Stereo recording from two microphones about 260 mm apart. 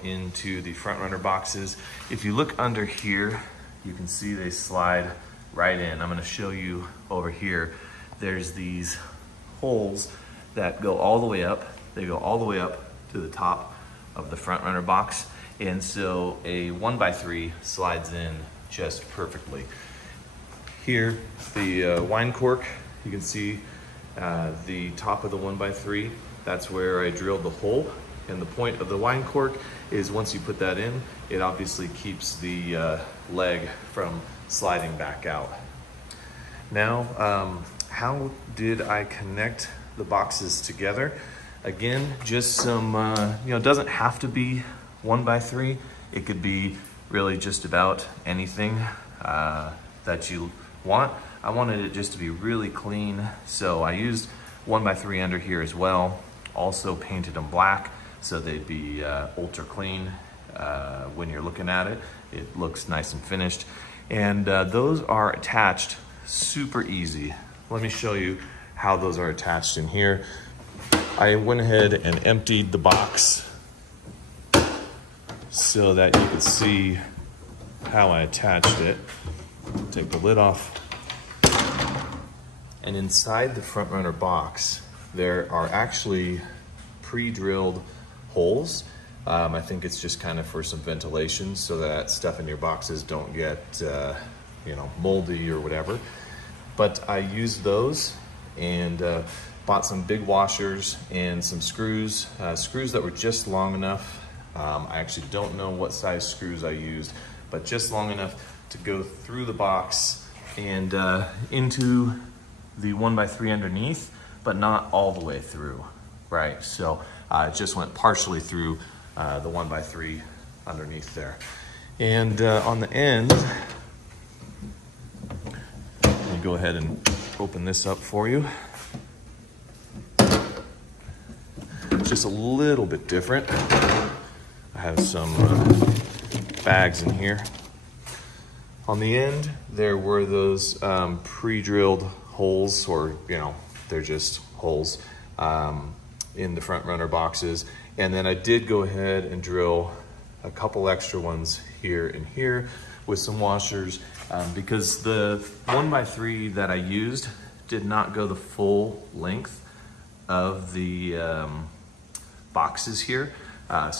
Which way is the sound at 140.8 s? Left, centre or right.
Centre.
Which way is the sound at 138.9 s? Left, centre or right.
Centre.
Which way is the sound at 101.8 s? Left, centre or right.
Centre.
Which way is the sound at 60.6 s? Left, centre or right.
Centre.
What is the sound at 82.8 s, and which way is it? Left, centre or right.
Speech, centre.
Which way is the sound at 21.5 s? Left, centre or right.
Centre.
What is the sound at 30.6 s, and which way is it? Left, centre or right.
Speech, centre.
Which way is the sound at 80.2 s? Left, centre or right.
Left.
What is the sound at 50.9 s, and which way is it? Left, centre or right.
Speech, centre.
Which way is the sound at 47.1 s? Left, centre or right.
Centre.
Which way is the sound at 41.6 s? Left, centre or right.
Centre.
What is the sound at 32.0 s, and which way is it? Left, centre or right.
Speech, centre.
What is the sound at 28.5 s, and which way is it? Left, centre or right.
Speech, centre.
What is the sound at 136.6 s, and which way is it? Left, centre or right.
Speech, centre.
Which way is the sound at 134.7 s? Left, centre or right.
Centre.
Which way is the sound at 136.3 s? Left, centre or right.
Left.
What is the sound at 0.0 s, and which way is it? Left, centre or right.
Speech, centre.